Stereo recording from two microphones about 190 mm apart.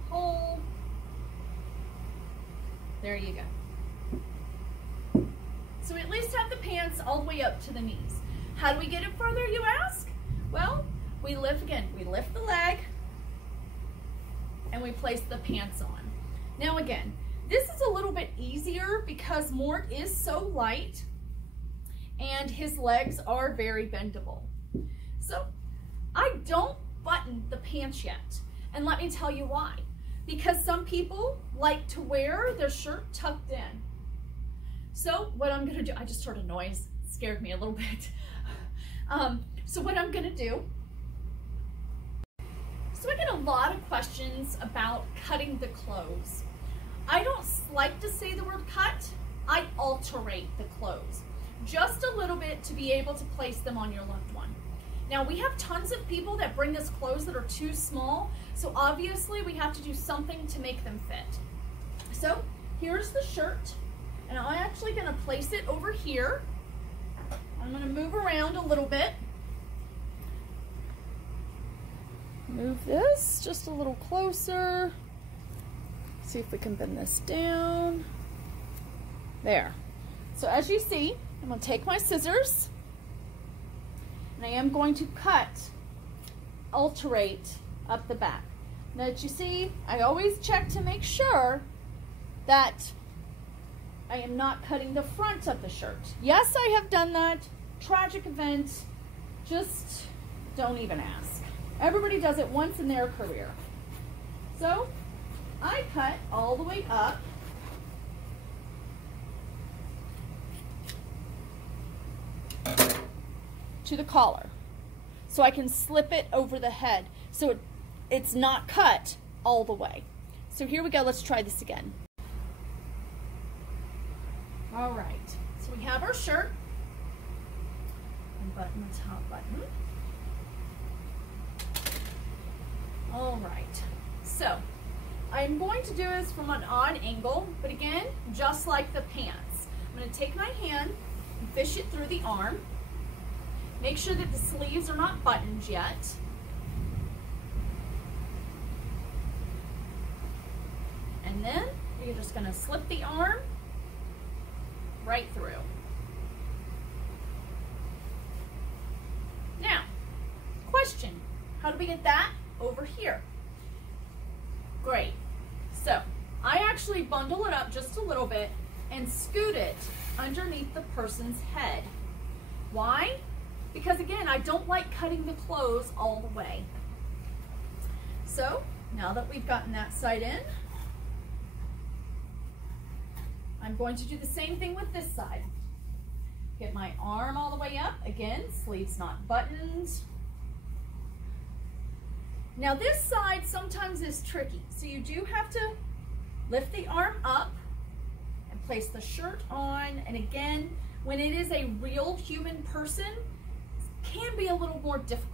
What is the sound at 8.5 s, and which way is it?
A woman's voice, centre (ahead or behind).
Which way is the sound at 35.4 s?
Centre (ahead or behind).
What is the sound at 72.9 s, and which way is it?
A woman's voice, 20° right (ahead or behind).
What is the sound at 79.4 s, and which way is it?
A woman's voice, 25° right (ahead or behind).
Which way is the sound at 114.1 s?
30° right (ahead or behind).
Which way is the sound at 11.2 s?
Centre (ahead or behind).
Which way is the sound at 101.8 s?
25° right (ahead or behind).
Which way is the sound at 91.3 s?
25° right (ahead or behind).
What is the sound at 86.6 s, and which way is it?
A woman's voice, 20° right (ahead or behind).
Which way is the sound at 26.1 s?
Centre (ahead or behind).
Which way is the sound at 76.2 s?
20° right (ahead or behind).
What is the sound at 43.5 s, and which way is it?
A woman's voice, centre (ahead or behind).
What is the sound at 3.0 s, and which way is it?
A woman's voice, centre (ahead or behind).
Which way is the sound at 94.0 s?
20° right (ahead or behind).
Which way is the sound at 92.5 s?
25° right (ahead or behind).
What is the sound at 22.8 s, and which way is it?
A woman's voice, centre (ahead or behind).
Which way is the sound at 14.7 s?
Centre (ahead or behind).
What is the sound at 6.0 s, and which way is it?
A woman's voice, centre (ahead or behind).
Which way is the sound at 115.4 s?
30° right (ahead or behind).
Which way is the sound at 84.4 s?
20° right (ahead or behind).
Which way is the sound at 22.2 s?
Centre (ahead or behind).